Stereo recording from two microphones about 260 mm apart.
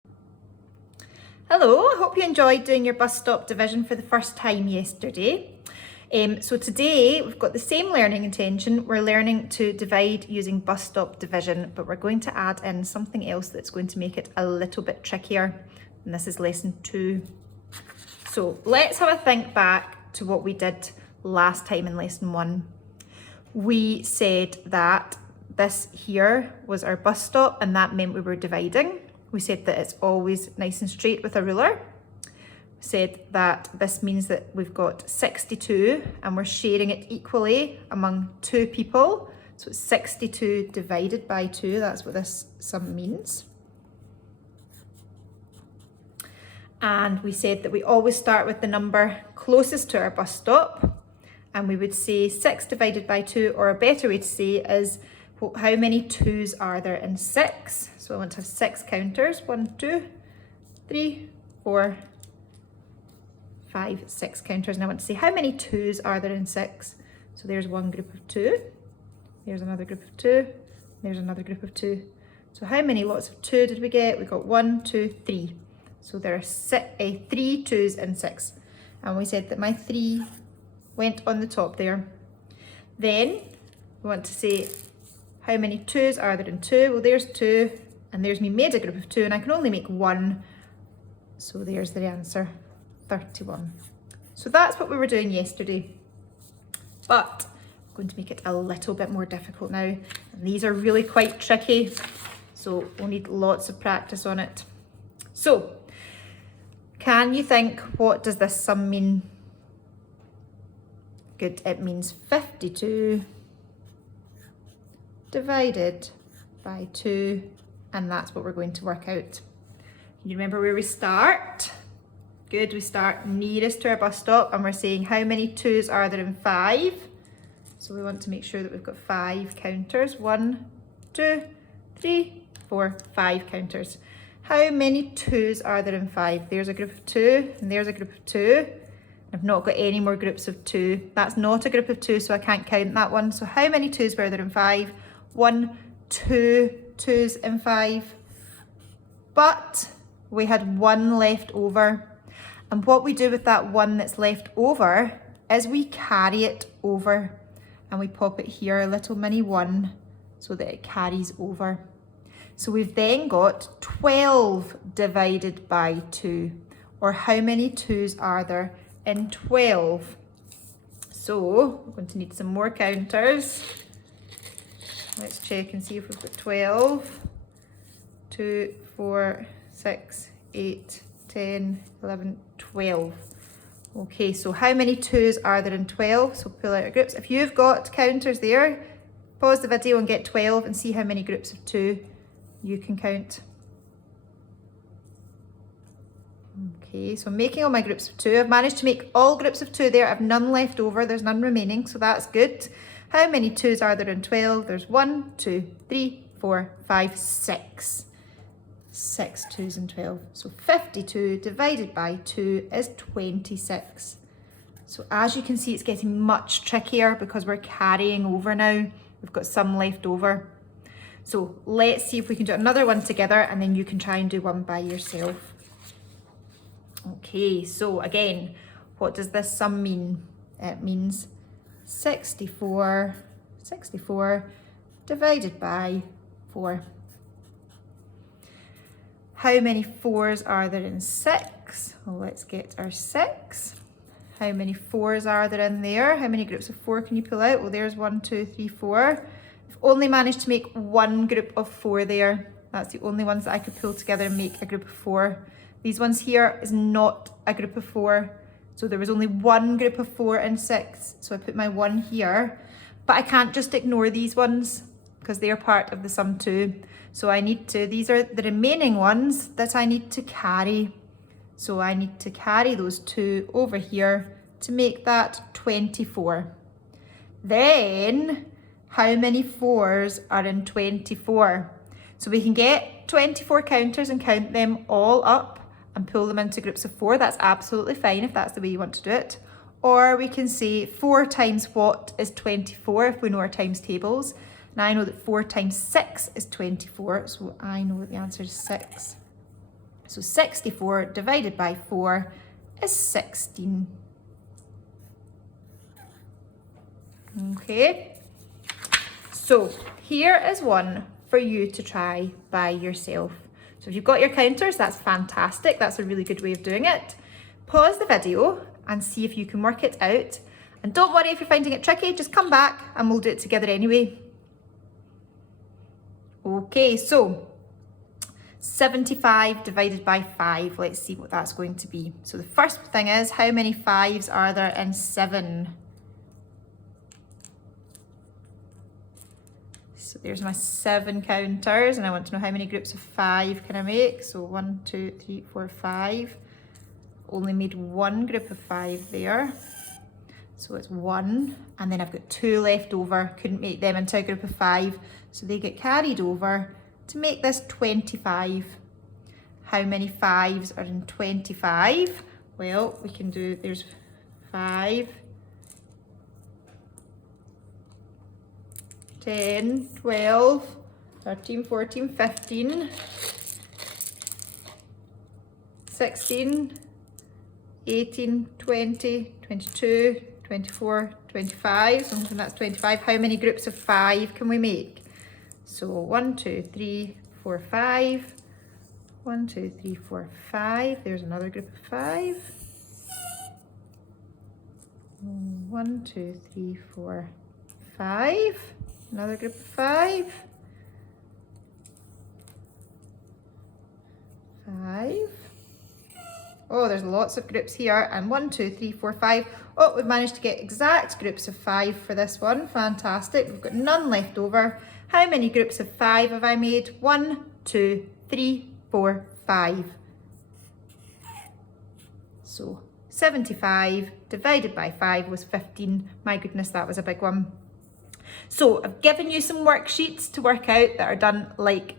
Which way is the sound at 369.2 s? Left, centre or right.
Centre.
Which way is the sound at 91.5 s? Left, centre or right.
Centre.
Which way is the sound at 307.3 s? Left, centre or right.
Centre.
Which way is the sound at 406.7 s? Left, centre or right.
Centre.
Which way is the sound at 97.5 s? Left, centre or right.
Centre.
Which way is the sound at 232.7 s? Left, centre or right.
Centre.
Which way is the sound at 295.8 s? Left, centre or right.
Centre.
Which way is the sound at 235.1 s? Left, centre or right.
Centre.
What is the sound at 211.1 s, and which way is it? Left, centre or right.
A woman's voice, centre.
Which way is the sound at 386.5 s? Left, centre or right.
Centre.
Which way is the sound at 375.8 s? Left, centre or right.
Centre.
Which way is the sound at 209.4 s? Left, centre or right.
Centre.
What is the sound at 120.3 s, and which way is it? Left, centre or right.
A woman's voice, centre.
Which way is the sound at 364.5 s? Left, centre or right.
Centre.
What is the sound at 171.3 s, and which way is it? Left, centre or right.
Speech, centre.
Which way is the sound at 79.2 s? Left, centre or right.
Centre.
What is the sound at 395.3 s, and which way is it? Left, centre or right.
A woman's voice, centre.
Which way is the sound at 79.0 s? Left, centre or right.
Centre.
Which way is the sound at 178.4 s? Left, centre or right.
Centre.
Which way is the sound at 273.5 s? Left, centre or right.
Centre.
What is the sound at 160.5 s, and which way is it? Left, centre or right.
A woman's voice, centre.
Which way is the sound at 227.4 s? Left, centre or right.
Centre.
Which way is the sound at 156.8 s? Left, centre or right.
Centre.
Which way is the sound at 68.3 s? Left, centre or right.
Centre.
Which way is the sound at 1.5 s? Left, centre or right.
Centre.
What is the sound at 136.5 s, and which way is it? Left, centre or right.
A woman's voice, centre.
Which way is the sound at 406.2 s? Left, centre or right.
Centre.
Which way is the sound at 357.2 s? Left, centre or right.
Centre.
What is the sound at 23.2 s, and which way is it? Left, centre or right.
A woman's voice, centre.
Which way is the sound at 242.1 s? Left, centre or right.
Right.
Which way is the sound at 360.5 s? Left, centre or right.
Centre.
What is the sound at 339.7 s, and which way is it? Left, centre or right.
Speech, centre.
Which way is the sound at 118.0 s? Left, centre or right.
Centre.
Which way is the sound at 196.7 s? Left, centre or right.
Centre.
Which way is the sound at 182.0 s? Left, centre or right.
Centre.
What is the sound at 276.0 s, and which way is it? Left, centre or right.
A woman's voice, centre.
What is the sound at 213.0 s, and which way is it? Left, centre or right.
A woman's voice, centre.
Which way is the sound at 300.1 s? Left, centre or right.
Centre.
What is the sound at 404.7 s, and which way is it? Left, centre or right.
A woman's voice, centre.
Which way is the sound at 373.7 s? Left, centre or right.
Centre.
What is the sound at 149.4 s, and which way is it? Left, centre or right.
Speech, centre.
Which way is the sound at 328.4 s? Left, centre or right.
Centre.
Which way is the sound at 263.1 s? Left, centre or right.
Centre.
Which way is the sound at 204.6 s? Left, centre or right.
Centre.